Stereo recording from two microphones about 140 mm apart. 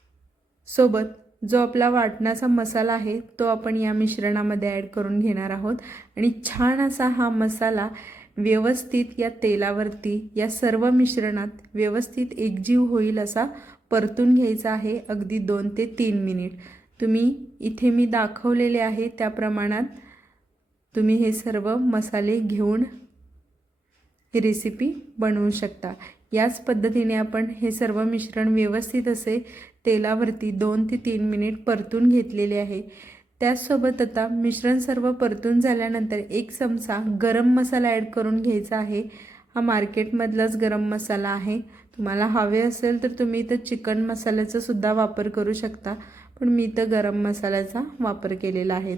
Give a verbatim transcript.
सोबत जो आपला वाटणाचा मसाला आहे तो आपण या मिश्रणामध्ये ॲड करून घेणार आहोत आणि छान असा हा मसाला व्यवस्थित या तेलावरती या सर्व मिश्रणात व्यवस्थित एकजीव होईल असा परतून घ्यायचा आहे अगदी दोन ते तीन मिनिट। तुम्ही इथे मी दाखवलेले आहे त्या प्रमाणात तुम्ही हे सर्व मसाले घेऊन ही रेसिपी बनवू शकता। याच पद्धतीने आपण हे सर्व मिश्रण व्यवस्थित असे तेलावरती दोन ते तीन मिनिट परतून घेतलेले आहे। त्याचसोबत आता मिश्रण सर्व परतून झाल्यानंतर एक चमचा गरम मसाला ॲड करून घ्यायचा आहे। हा मार्केटमधलाच गरम मसाला आहे, तुम्हाला हवे असेल तर तुम्ही इथं चिकन मसाल्याचा सुद्धा वापर करू शकता, पण मी इथं गरम मसाल्याचा वापर केलेला आहे।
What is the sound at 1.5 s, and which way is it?
A woman's voice, 15° right (ahead or behind).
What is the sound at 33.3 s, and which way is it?
A woman's voice, 15° right (ahead or behind).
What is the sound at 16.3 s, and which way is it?
A woman's voice, 15° right (ahead or behind).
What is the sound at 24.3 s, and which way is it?
A woman's voice, 15° right (ahead or behind).